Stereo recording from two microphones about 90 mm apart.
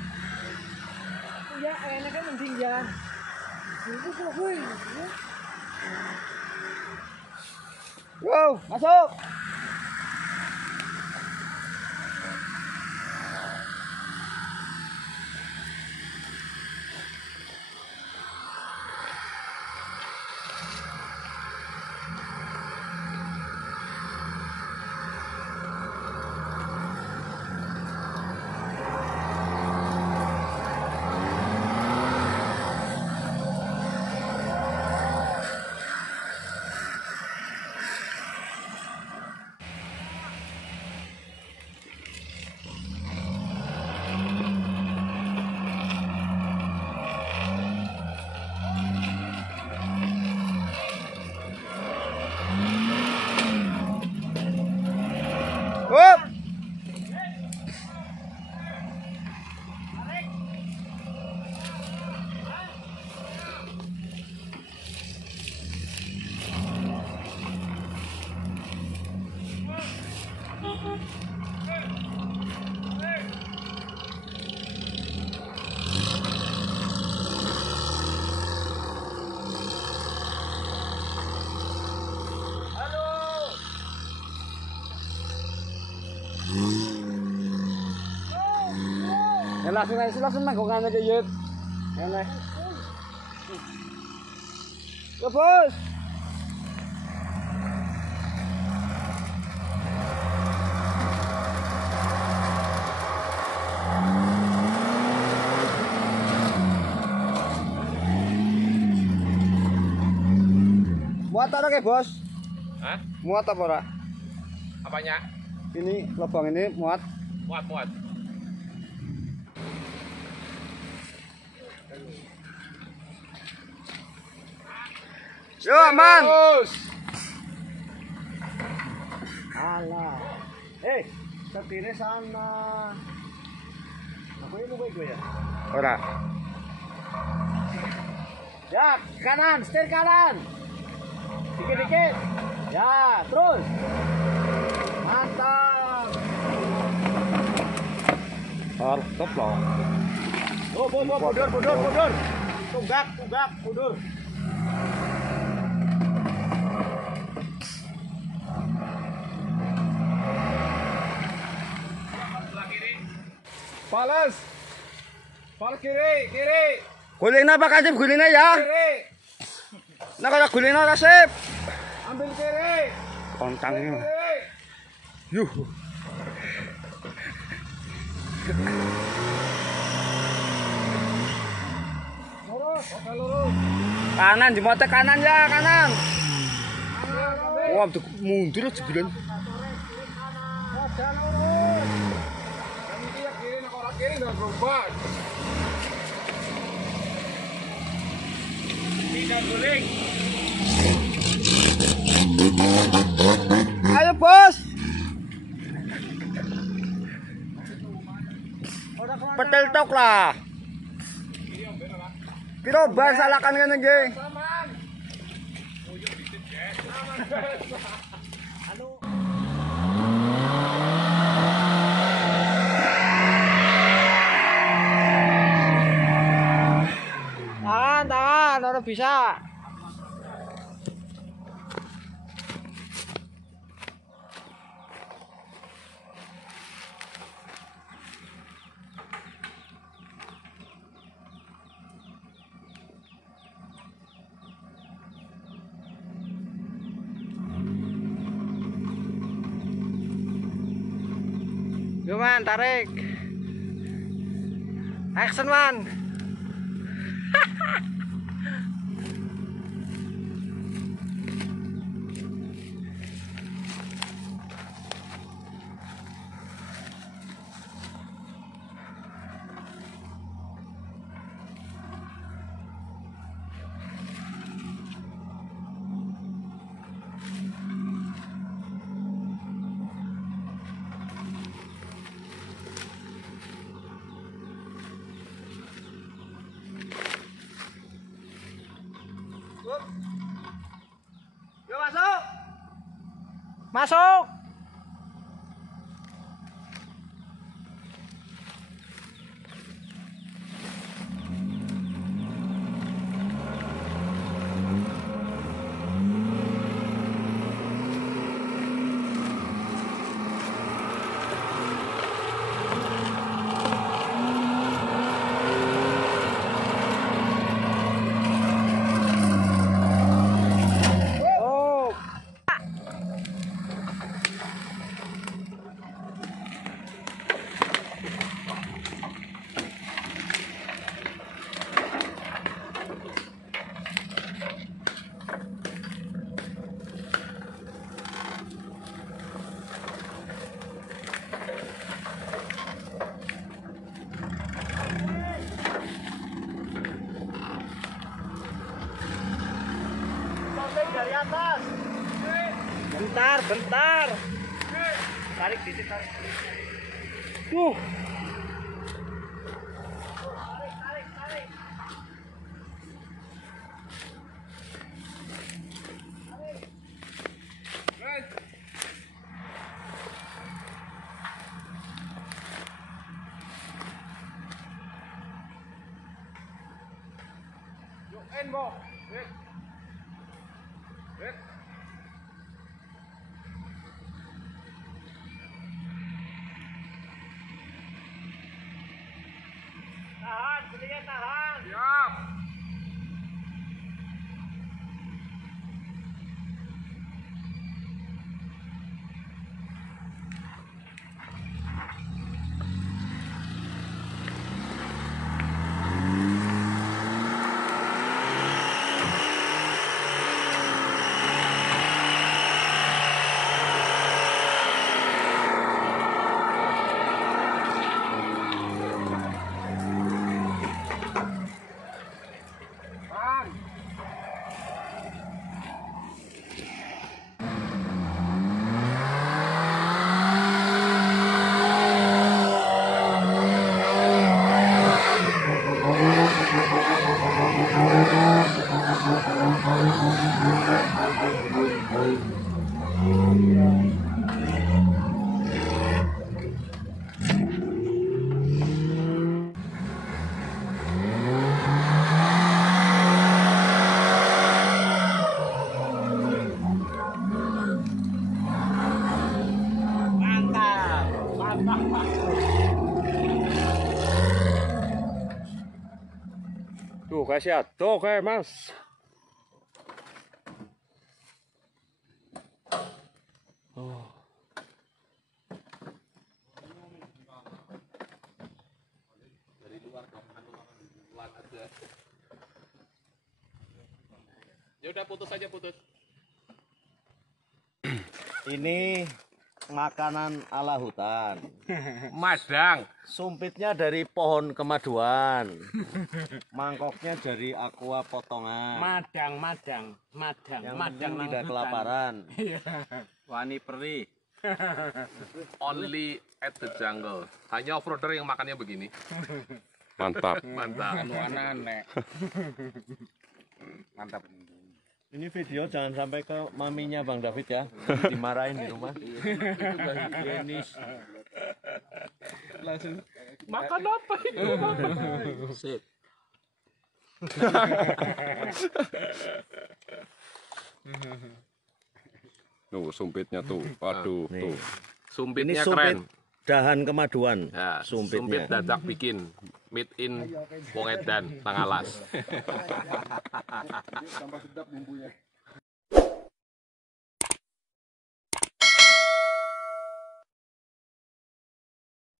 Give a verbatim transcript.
Dạ em nó cái mình thiên gia Go, masuk. Up. Yang langsung aja, langsung main kongan aja yuk. Yang lain. Ke bos. Muat apa ke bos? Hah? Muat apa ora? Apanya? Ini lubang ini muat. Muat, muat. Yo aman. Alah. Eh, setirnya sana. Apa ini gue ya? Ora. Ya, kanan, setir kanan. Dikit-dikit. Ya, terus. Mantap. Mantap loh. Oh, oh, oh, mundur, mundur, mundur. Tunggak, tunggak, mundur. Balas. Bal kiri, kiri. Gulingnya apa kasih gulingnya ya? Kiri. Nah kalau gulingnya kasih. Ambil kiri. Kontangnya. Yuh. Lurus, oke lurus. Kanan, jempolnya kanan ya, kanan. Wah, mundur sebulan. Kiri nggak berubah. Tidak guling. Ayo bos. Petel tok lah. Piro ban salakan kan nge. Tangan, orang bisa. Gimana tarik? Action man. Yuk masuk. Masuk. Dari atas. Bentar, bentar. Tarik dikit, tarik. Tuh. Tarik, tarik, tarik. Tarik. Yuk, en, Bo. Wait. Wait. Tahan, belinya tahan. Siap. Tuh kasih atuh kayak Mas. Oh. Dari luar pelan aja. Ya udah putus aja putus. Ini makanan ala hutan. Madang. Sumpitnya dari pohon kemaduan. Mangkoknya dari aqua potongan. Madang, madang, madang, yang madang tidak kelaparan. Wani peri. Only at the jungle. Hanya off-roader yang makannya begini. Mantap. Mantap. Aneh-aneh. Mantap. Ini video jangan sampai ke maminya Bang David ya, dimarahin di rumah. Itu Bang Denis. Langsung makan apa itu? Sip. Tuh sumpitnya tuh, waduh nih. Tuh. Sumpitnya ini sumpit keren. Dahan kemaduan. Ya, sumpitnya. Sumpit dadak bikin. Made in Pongedan, Tangalas. Tambah sedap bumbunya.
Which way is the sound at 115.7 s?
30° left (ahead or behind).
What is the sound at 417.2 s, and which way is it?
Vehicle, 5° right (ahead or behind).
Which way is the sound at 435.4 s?
20° left (ahead or behind).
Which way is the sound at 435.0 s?
5° right (ahead or behind).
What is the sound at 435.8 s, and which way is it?
Vehicle, centre (ahead or behind).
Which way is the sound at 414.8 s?
25° left (ahead or behind).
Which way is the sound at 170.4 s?
5° right (ahead or behind).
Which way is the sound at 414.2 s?
5° right (ahead or behind).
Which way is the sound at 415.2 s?
5° right (ahead or behind).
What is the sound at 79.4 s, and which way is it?
Vehicle, 40° right (ahead or behind).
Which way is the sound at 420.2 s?
15° right (ahead or behind).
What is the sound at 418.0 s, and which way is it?
Vehicle, 15° left (ahead or behind).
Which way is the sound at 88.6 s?
20° right (ahead or behind).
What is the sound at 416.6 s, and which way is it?
Vehicle, 10° left (ahead or behind).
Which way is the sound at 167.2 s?
10° right (ahead or behind).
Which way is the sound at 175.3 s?
10° right (ahead or behind).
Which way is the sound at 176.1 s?
Centre (ahead or behind).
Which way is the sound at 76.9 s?
20° right (ahead or behind).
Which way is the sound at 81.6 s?
40° right (ahead or behind).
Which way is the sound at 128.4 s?
Centre (ahead or behind).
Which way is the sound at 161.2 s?
5° left (ahead or behind).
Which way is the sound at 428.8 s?
Centre (ahead or behind).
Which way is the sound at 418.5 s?
Centre (ahead or behind).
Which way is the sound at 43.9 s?
Centre (ahead or behind).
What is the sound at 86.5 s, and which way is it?
Roar, 35° right (ahead or behind).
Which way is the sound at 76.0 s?
5° left (ahead or behind).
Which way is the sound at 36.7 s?
Centre (ahead or behind).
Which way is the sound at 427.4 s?
20° left (ahead or behind).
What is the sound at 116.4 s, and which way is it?
Speech, 15° left (ahead or behind).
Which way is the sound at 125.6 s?
10° right (ahead or behind).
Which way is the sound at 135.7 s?
15° right (ahead or behind).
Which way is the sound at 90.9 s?
25° right (ahead or behind).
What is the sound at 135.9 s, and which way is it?
Roar, centre (ahead or behind).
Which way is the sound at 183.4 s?
5° right (ahead or behind).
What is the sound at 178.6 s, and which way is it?
Vehicle, 5° right (ahead or behind).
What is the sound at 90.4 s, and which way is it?
Speech, 35° right (ahead or behind).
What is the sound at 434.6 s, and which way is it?
Vehicle, 15° right (ahead or behind).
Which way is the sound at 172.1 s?
10° right (ahead or behind).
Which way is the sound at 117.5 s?
5° right (ahead or behind).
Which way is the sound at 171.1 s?
5° right (ahead or behind).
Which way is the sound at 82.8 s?
15° right (ahead or behind).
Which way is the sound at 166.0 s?
70° right (ahead or behind).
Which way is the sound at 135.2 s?
5° left (ahead or behind).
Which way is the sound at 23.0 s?
Centre (ahead or behind).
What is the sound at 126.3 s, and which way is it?
Speech, 45° right (ahead or behind).